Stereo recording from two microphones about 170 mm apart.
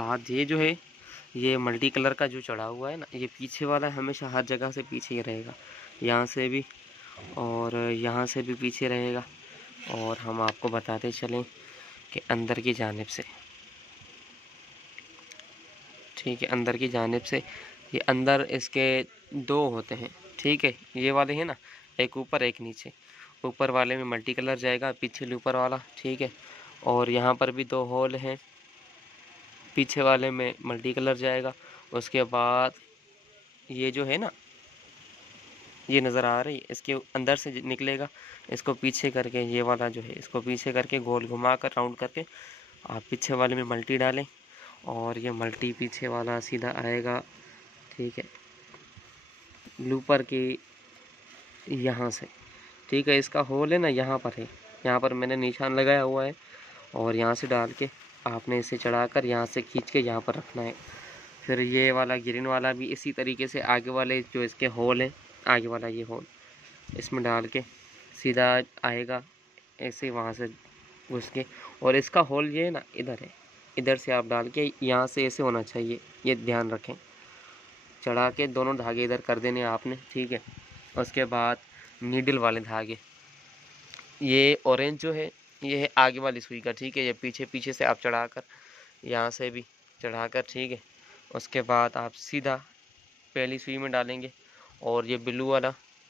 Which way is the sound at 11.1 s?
10° left (ahead or behind).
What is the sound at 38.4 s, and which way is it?
Speech, 10° left (ahead or behind).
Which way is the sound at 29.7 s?
10° left (ahead or behind).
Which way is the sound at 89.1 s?
5° left (ahead or behind).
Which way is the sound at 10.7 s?
20° left (ahead or behind).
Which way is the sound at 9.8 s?
30° left (ahead or behind).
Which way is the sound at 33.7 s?
10° left (ahead or behind).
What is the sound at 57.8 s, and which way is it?
Speech, 10° left (ahead or behind).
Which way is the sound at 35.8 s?
15° left (ahead or behind).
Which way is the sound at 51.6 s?
15° left (ahead or behind).